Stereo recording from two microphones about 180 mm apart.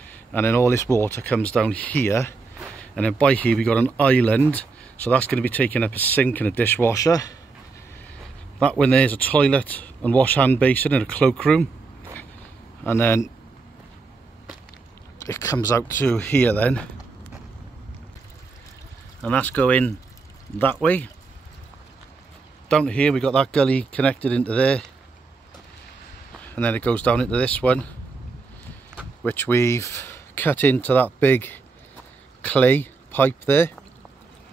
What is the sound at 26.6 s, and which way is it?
Speech, 10° left (ahead or behind).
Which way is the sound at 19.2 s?
10° left (ahead or behind).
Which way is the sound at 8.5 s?
5° left (ahead or behind).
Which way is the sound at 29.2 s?
10° left (ahead or behind).